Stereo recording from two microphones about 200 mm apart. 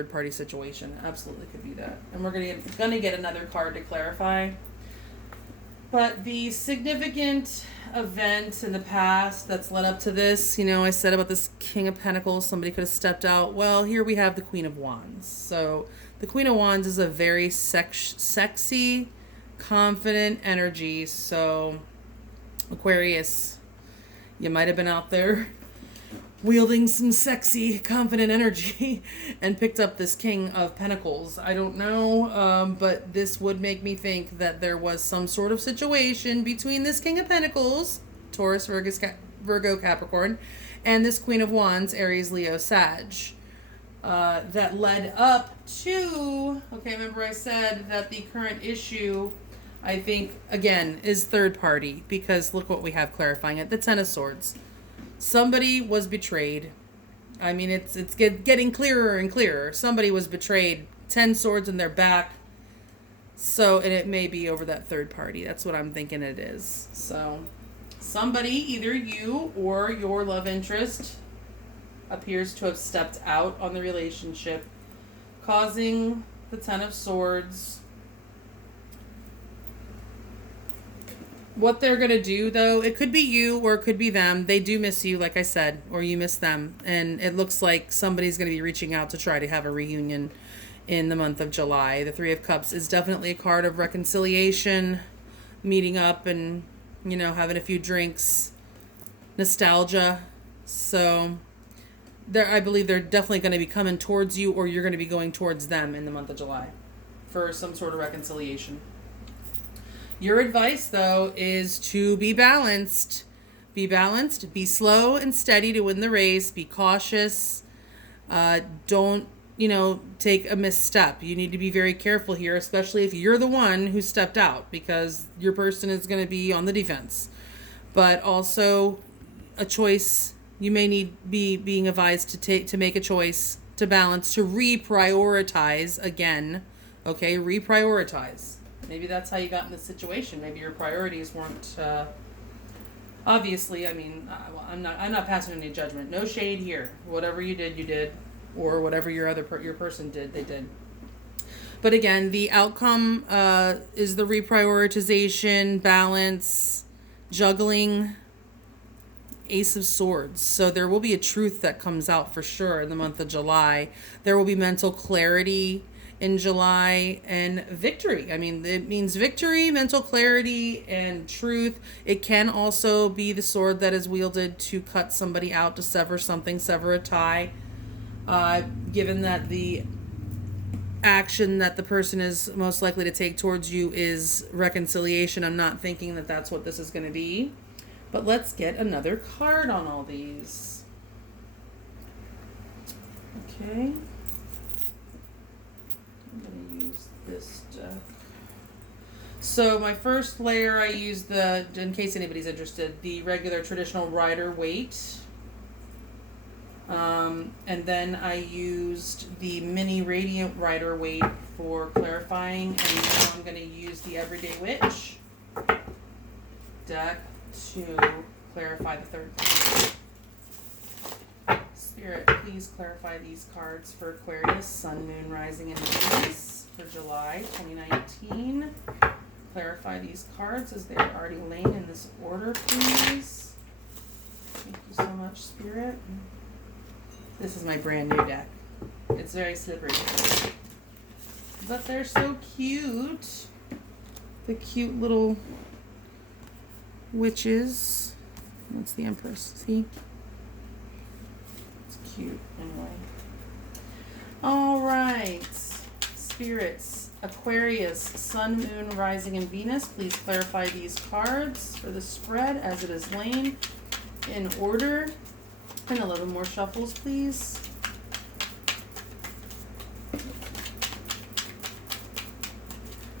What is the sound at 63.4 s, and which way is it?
Speech, 60° right (ahead or behind).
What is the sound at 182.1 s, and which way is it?
Speech, 55° right (ahead or behind).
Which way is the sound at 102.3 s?
60° right (ahead or behind).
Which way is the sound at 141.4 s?
50° right (ahead or behind).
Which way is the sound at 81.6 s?
50° right (ahead or behind).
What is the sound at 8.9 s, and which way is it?
Speech, 50° right (ahead or behind).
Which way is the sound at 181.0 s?
55° right (ahead or behind).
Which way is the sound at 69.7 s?
45° right (ahead or behind).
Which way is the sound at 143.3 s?
50° right (ahead or behind).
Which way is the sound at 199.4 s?
50° right (ahead or behind).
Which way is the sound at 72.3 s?
45° right (ahead or behind).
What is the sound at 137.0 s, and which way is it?
A woman's voice, 55° right (ahead or behind).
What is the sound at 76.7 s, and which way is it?
Speech, 45° right (ahead or behind).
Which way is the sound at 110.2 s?
50° right (ahead or behind).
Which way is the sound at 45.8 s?
50° right (ahead or behind).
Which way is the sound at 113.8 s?
55° right (ahead or behind).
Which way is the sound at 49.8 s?
55° right (ahead or behind).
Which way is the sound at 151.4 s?
55° right (ahead or behind).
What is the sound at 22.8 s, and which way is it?
Speech, 60° right (ahead or behind).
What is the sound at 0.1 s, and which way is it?
Speech, 55° right (ahead or behind).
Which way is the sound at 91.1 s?
55° right (ahead or behind).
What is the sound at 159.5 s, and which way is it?
Speech, 60° right (ahead or behind).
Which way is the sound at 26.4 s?
55° right (ahead or behind).